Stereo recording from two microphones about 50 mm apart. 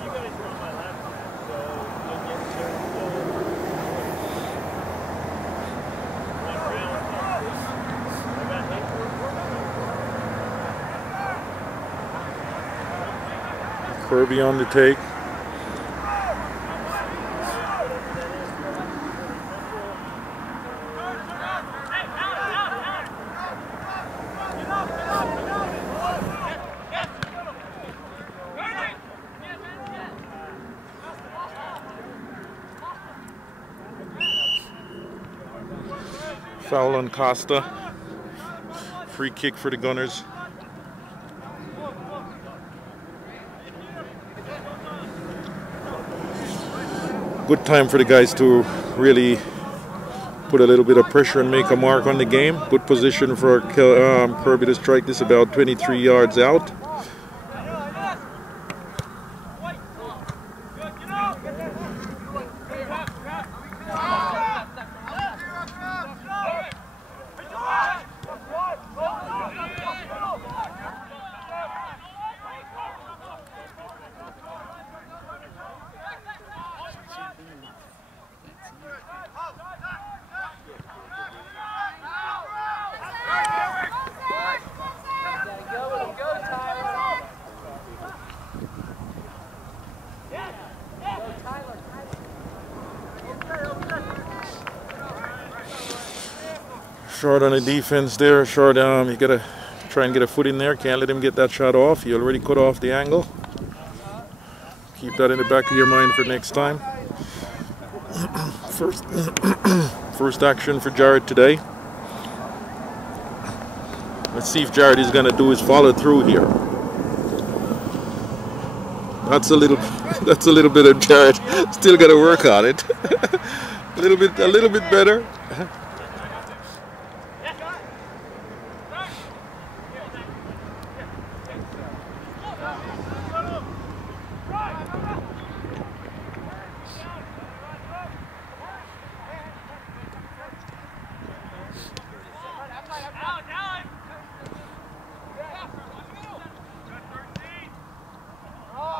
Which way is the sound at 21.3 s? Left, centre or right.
Centre.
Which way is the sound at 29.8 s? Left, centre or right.
Centre.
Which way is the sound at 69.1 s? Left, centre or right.
Centre.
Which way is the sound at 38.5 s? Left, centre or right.
Centre.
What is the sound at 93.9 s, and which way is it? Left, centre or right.
Run, right.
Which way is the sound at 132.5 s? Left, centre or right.
Centre.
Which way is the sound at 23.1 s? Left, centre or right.
Centre.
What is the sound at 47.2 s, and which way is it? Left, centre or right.
Speech, centre.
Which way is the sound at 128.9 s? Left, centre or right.
Centre.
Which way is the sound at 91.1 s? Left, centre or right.
Centre.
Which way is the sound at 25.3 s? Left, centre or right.
Centre.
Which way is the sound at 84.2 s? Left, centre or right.
Right.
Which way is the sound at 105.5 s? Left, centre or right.
Centre.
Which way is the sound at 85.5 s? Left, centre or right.
Left.